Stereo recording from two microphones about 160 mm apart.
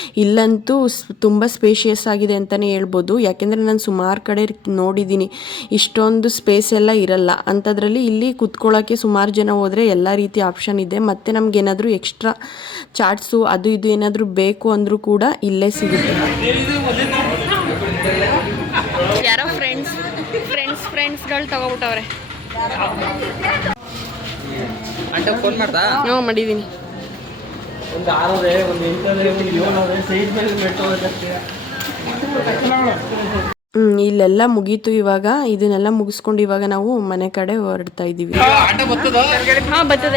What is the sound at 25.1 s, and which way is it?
Speech, 60° right (ahead or behind).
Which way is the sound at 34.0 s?
30° left (ahead or behind).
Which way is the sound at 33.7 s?
20° left (ahead or behind).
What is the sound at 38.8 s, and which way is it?
Speech, 60° right (ahead or behind).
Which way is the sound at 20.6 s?
10° right (ahead or behind).